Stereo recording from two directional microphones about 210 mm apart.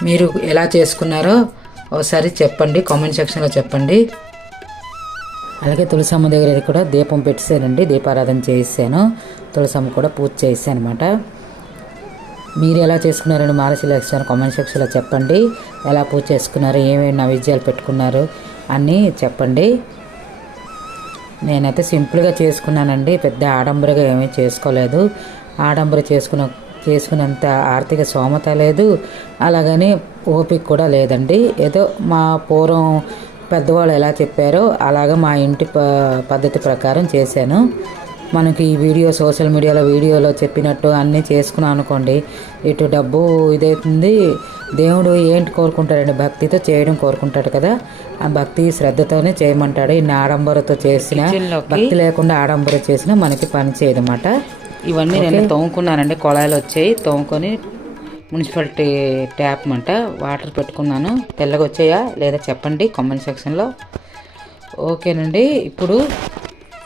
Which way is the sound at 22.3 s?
25° right (ahead or behind).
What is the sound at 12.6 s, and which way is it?
Speech, 25° right (ahead or behind).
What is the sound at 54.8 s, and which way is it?
Speech, centre (ahead or behind).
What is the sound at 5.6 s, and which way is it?
Speech, 30° right (ahead or behind).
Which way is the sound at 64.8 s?
Centre (ahead or behind).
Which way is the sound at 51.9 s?
30° right (ahead or behind).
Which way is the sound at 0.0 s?
Centre (ahead or behind).